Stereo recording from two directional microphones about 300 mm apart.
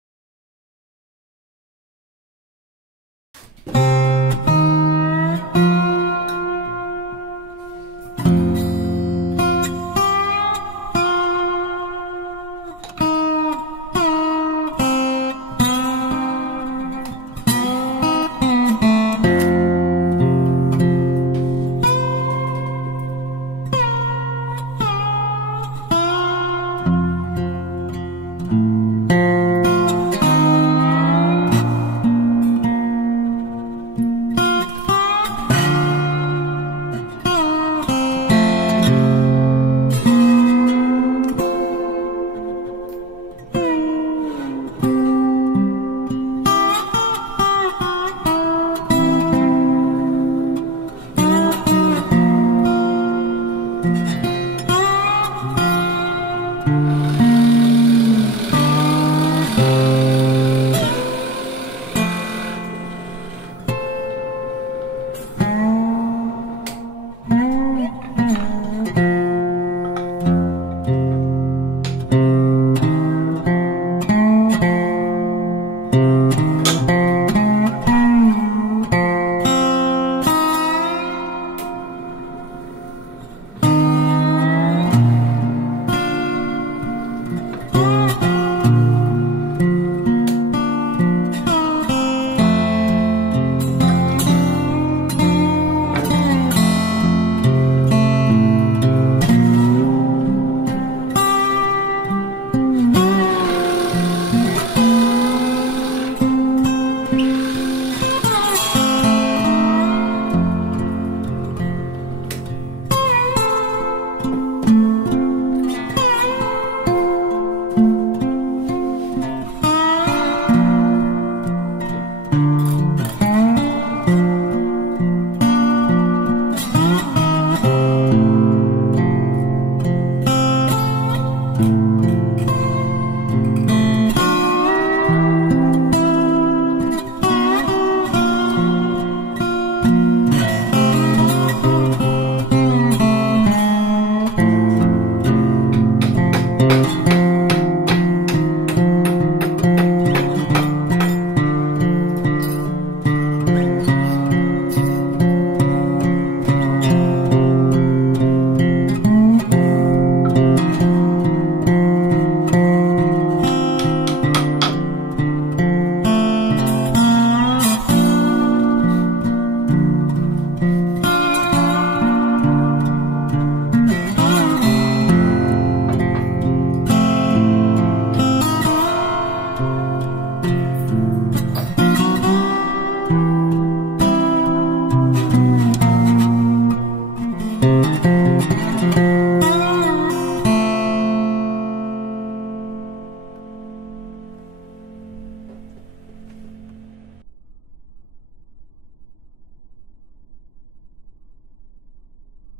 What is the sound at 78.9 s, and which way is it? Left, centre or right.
Music, left.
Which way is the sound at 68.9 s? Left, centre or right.
Left.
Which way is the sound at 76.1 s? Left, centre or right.
Left.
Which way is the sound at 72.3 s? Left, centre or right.
Left.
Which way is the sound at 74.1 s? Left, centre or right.
Left.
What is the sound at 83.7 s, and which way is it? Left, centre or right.
Music, left.